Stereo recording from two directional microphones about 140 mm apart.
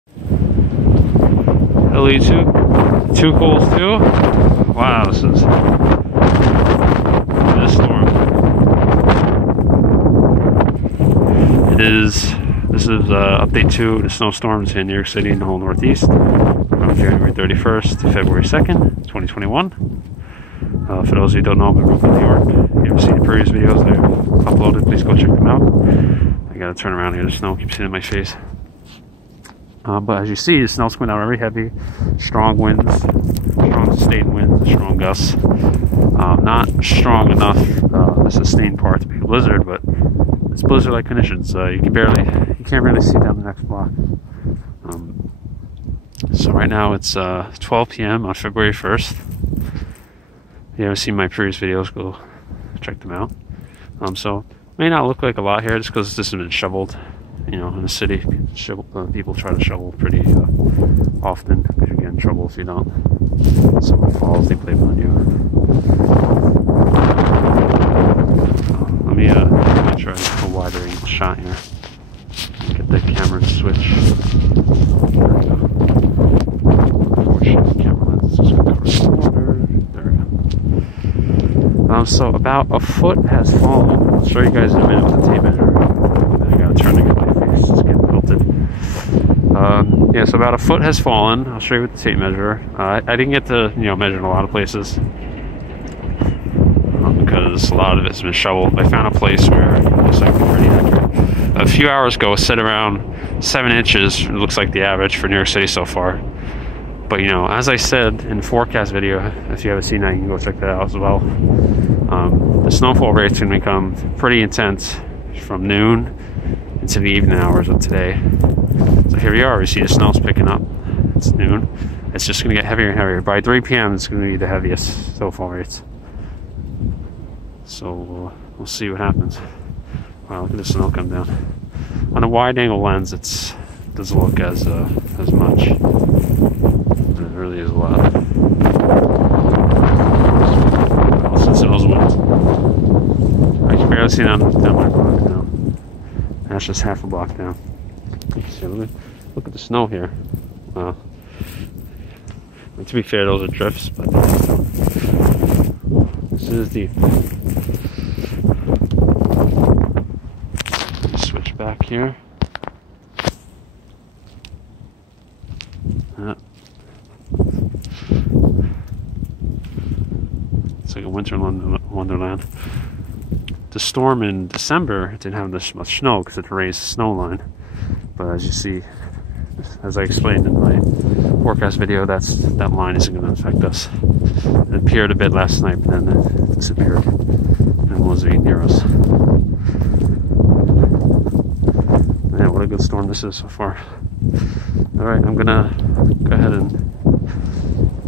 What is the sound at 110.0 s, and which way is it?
Speech, 20° right (ahead or behind).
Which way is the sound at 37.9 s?
25° right (ahead or behind).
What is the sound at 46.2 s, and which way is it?
Speech, 5° right (ahead or behind).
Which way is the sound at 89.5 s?
10° right (ahead or behind).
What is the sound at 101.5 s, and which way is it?
Speech, centre (ahead or behind).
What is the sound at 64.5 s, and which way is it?
Speech, 10° right (ahead or behind).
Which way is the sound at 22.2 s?
10° left (ahead or behind).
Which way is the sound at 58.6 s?
25° right (ahead or behind).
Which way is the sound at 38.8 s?
10° right (ahead or behind).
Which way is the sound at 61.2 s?
15° right (ahead or behind).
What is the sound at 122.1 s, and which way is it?
Speech, centre (ahead or behind).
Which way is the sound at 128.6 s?
Centre (ahead or behind).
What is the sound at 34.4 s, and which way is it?
Speech, 10° right (ahead or behind).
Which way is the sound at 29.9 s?
30° right (ahead or behind).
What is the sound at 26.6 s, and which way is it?
Speech, 10° left (ahead or behind).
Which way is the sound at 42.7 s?
25° right (ahead or behind).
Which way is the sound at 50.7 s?
5° right (ahead or behind).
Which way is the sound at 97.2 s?
Centre (ahead or behind).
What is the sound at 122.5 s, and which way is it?
Speech, 10° right (ahead or behind).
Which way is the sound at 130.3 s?
5° left (ahead or behind).